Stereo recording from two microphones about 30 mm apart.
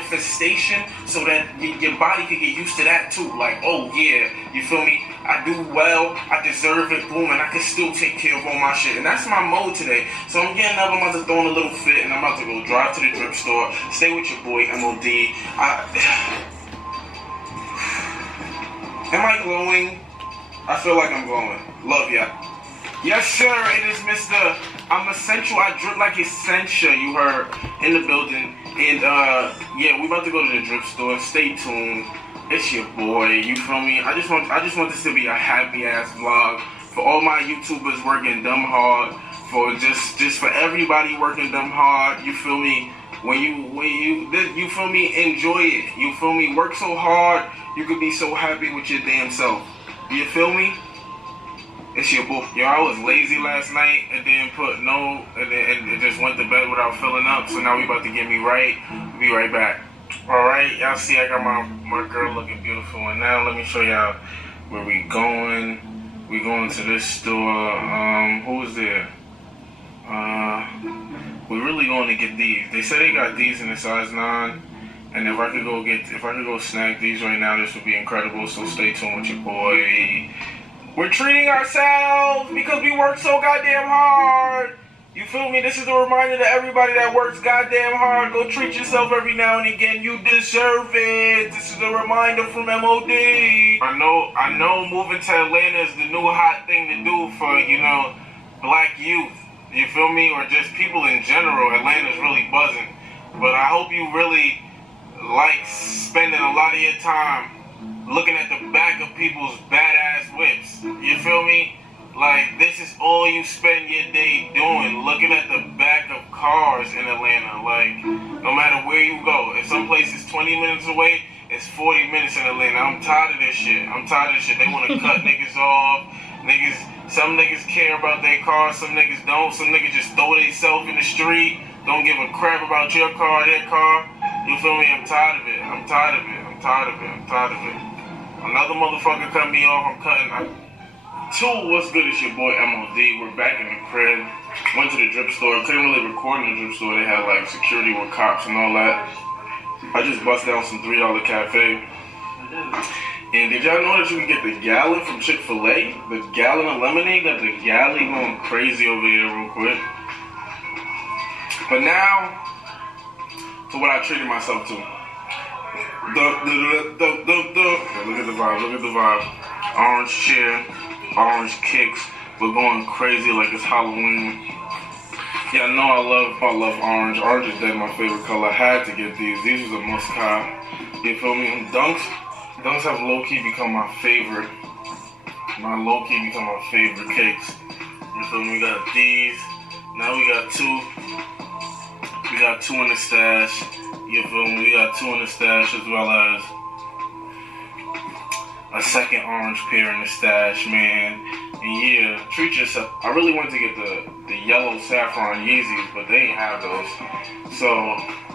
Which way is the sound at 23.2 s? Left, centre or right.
Centre.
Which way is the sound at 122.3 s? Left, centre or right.
Centre.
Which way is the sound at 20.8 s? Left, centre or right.
Centre.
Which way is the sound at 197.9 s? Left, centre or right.
Centre.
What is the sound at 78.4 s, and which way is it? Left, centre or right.
Speech, centre.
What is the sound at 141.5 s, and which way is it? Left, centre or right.
Speech, centre.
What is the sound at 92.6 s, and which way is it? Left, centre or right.
A man's voice, centre.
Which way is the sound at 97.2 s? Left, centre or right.
Centre.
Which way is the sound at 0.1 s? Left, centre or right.
Centre.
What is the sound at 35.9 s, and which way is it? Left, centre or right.
A man's voice, centre.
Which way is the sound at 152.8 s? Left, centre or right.
Centre.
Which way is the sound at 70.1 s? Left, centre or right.
Centre.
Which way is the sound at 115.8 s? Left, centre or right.
Centre.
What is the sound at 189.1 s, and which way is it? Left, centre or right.
Music, centre.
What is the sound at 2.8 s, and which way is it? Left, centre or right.
A man's voice, centre.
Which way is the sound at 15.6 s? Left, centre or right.
Centre.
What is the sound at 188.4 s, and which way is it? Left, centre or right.
Speech, centre.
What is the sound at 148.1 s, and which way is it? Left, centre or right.
Speech, centre.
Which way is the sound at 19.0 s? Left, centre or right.
Centre.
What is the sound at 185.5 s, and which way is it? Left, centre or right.
Speech, centre.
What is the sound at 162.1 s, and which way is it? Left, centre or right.
Music, centre.